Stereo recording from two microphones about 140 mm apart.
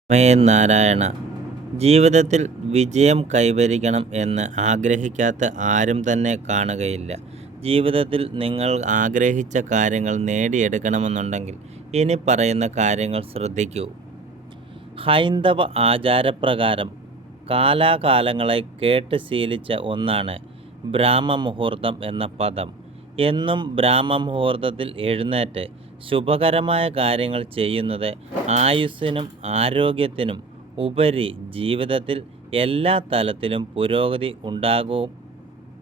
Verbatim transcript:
May Narayana. ജീവിതത്തിൽ വിജയം കൈവരിക്കണം എന്ന് ആഗ്രഹിക്കാത്ത ആരും തന്നെ കാണുകയില്ല. ജീവിതത്തിൽ നിങ്ങൾ ആഗ്രഹിച്ച കാര്യങ്ങൾ നേടിയെടുക്കണമെന്നുണ്ടെങ്കിൽ ഇനി പറയുന്ന കാര്യങ്ങൾ ശ്രദ്ധിക്കൂ. ഹൈന്ദവ ആചാരപ്രകാരം കാലാകാലങ്ങളായി കേട്ട് ശീലിച്ച ഒന്നാണ് ബ്രാഹ്മമുഹൂർത്തം എന്ന പദം. എന്നും ബ്രാഹ്മമുഹൂർത്തത്തിൽ എഴുന്നേറ്റ് ശുഭകരമായ കാര്യങ്ങൾ ചെയ്യുന്നത് ആയുസ്സിനും ആരോഗ്യത്തിനും ഉപരി ജീവിതത്തിൽ എല്ലാ തലത്തിലും പുരോഗതി ഉണ്ടാകും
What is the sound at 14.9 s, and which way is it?
Speech, 40° right (ahead or behind).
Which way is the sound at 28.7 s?
35° right (ahead or behind).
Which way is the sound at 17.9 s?
40° right (ahead or behind).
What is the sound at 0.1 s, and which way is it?
Speech, 55° right (ahead or behind).